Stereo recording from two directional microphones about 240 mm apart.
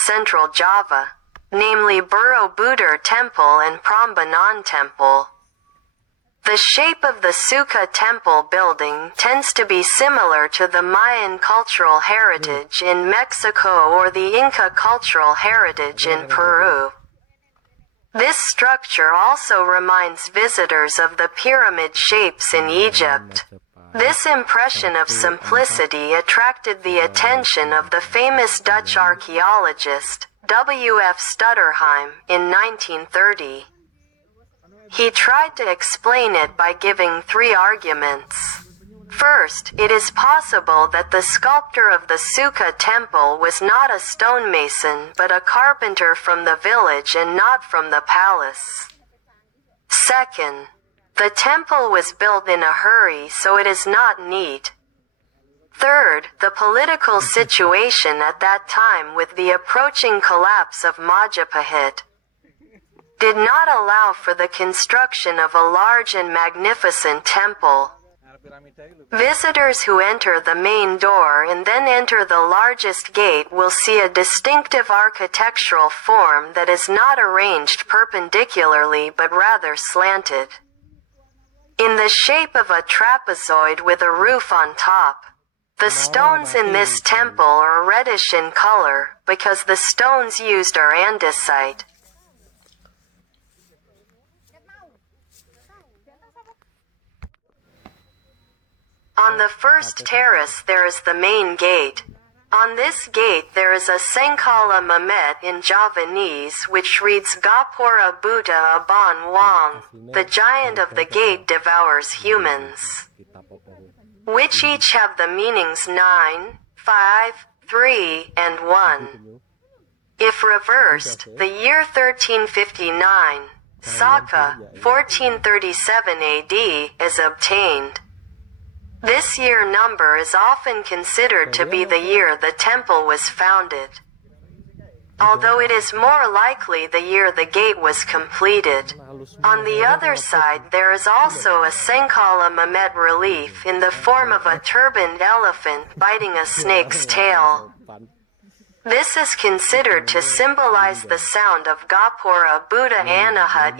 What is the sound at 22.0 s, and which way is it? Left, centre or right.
Speech, right.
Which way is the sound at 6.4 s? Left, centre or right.
Right.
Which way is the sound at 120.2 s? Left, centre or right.
Right.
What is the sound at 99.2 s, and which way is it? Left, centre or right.
A woman's voice, right.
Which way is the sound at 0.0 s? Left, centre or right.
Right.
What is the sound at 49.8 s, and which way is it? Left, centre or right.
A woman's voice, right.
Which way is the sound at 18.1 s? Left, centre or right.
Right.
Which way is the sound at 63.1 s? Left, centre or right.
Right.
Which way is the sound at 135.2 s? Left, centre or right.
Right.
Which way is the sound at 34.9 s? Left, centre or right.
Right.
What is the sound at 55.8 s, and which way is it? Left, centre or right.
A woman's voice, right.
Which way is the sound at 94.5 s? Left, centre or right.
Centre.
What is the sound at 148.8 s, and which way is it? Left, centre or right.
A woman's voice, right.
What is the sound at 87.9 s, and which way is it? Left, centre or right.
A woman's voice, right.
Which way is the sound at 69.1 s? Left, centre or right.
Right.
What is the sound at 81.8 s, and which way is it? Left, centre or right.
Speech, right.